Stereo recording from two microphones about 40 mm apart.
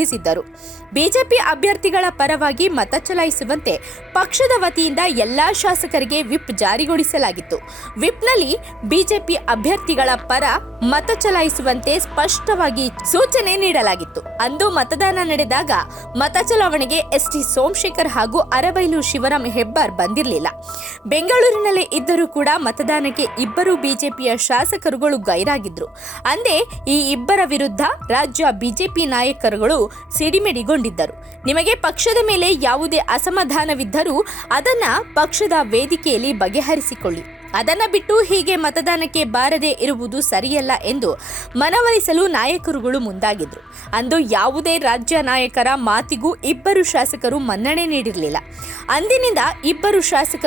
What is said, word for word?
ತಿಳಿಸಿದ್ದರು. ಬಿಜೆಪಿ ಅಭ್ಯರ್ಥಿಗಳ ಪರವಾಗಿ ಮತ ಚಲಾಯಿಸುವಂತೆ ಪಕ್ಷದ ವತಿಯಿಂದ ಎಲ್ಲಾ ಶಾಸಕರಿಗೆ ವಿಪ್ ಜಾರಿಗೊಳಿಸಲಾಗಿತ್ತು. ವಿಪ್ನಲ್ಲಿ ಬಿಜೆಪಿ ಅಭ್ಯರ್ಥಿಗಳ ಪರ ಮತ ಚಲಾಯಿಸುವಂತೆ ಸ್ಪಷ್ಟವಾಗಿ ಸೂಚನೆ ನೀಡಲಾಗಿತ್ತು. ಅಂದು ಮತದಾನ ನಡೆದಾಗ ಮತ ಚಲಾವಣೆಗೆ ಎಸ್ ಟಿ ಸೋಮಶೇಖರ್ ಹಾಗೂ ಅರಬೈಲು ಶಿವರಾಮ್ ಹೆಬ್ಬಾರ್ ಬಂದಿರಲಿಲ್ಲ. ಬೆಂಗಳೂರಿನಲ್ಲೇ ಇದ್ದರೂ ಕೂಡ ಮತದಾನಕ್ಕೆ ಇಬ್ಬರು ಬಿಜೆಪಿಯ ಶಾಸಕರುಗಳು ಗೈರಾಗಿದ್ರು. ಅಂದೇ ಈ ಇಬ್ಬರ ವಿರುದ್ಧ ರಾಜ್ಯ ಬಿಜೆಪಿ ನಾಯಕರುಗಳು ಸಿಡಿಮಿಡಿಗೊಂಡಿದ್ದರು. ನಿಮಗೆ ಪಕ್ಷದ ಮೇಲೆ ಯಾವುದೇ ಅಸಮಾಧಾನವಿದ್ದರೂ ಅದನ್ನ ಪಕ್ಷದ ವೇದಿಕೆಯಲ್ಲಿ ಬಗೆಹರಿಸಿಕೊಳ್ಳಿ, ಅದನ್ನ ಬಿಟ್ಟು ಹೀಗೆ ಮತದಾನಕ್ಕೆ ಬಾರದೇ ಇರುವುದು ಸರಿಯಲ್ಲ ಎಂದು ಮನವೊಲಿಸಲು ನಾಯಕರುಗಳು ಮುಂದಾಗಿದ್ರು. ಅಂದು ಯಾವುದೇ ರಾಜ್ಯ ನಾಯಕರ ಮಾತಿಗೂ ಇಬ್ಬರು ಶಾಸಕರು ಮನ್ನಣೆ ನೀಡಿರಲಿಲ್ಲ. ಅಂದಿನಿಂದ ಇಬ್ಬರು ಶಾಸಕರು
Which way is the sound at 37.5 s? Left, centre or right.
Right.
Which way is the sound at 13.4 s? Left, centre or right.
Right.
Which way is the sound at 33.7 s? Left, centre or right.
Right.